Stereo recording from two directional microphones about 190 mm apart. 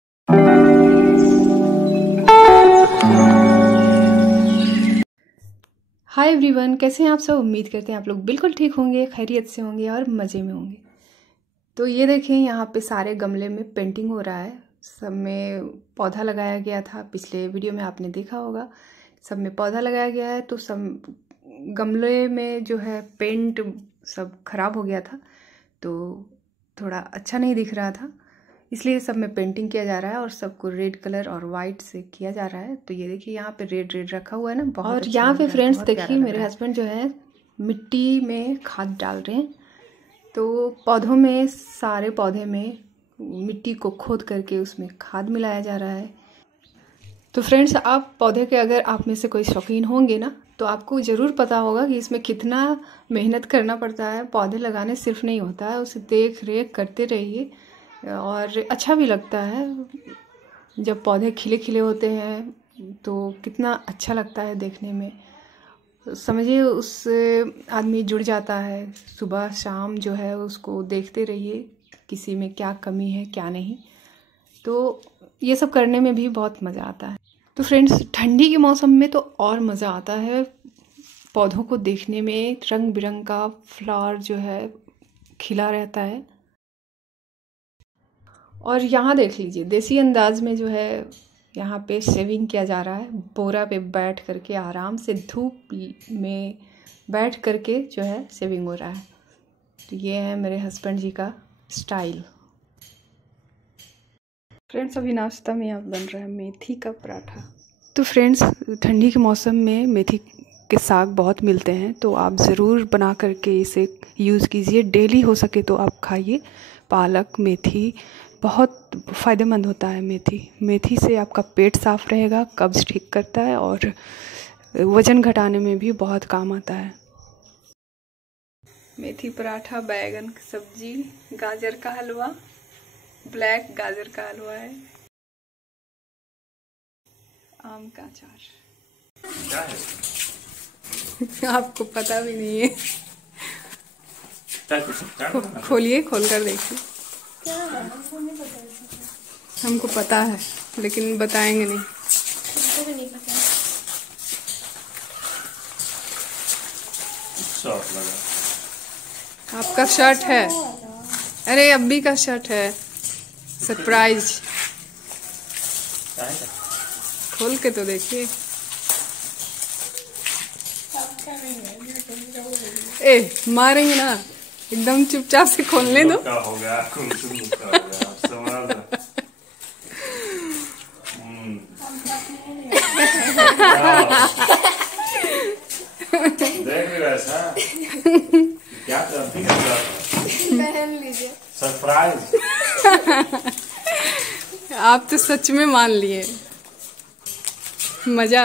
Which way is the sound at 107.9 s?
40° right (ahead or behind).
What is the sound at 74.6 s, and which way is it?
Speech, 15° right (ahead or behind).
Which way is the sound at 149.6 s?
20° left (ahead or behind).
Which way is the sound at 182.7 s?
Centre (ahead or behind).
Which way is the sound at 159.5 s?
Centre (ahead or behind).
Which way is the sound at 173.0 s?
10° left (ahead or behind).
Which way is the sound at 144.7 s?
Centre (ahead or behind).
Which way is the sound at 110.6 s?
50° right (ahead or behind).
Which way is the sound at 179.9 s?
Centre (ahead or behind).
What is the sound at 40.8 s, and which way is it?
Speech, 15° right (ahead or behind).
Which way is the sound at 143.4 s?
Centre (ahead or behind).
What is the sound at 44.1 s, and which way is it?
Speech, 20° right (ahead or behind).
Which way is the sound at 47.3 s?
30° right (ahead or behind).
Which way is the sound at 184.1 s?
20° left (ahead or behind).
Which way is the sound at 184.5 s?
20° right (ahead or behind).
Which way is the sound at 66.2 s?
20° right (ahead or behind).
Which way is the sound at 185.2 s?
5° left (ahead or behind).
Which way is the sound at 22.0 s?
15° right (ahead or behind).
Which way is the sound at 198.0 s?
5° left (ahead or behind).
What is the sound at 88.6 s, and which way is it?
A woman's voice, 25° right (ahead or behind).